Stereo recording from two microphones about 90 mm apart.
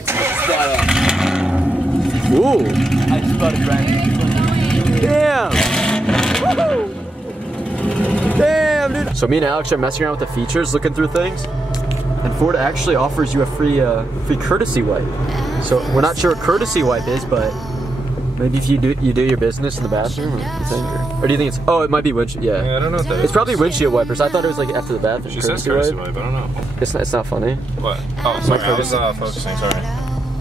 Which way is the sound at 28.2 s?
Centre (ahead or behind).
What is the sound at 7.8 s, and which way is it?
Speech, 15° left (ahead or behind).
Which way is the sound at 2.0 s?
Centre (ahead or behind).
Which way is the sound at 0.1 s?
25° right (ahead or behind).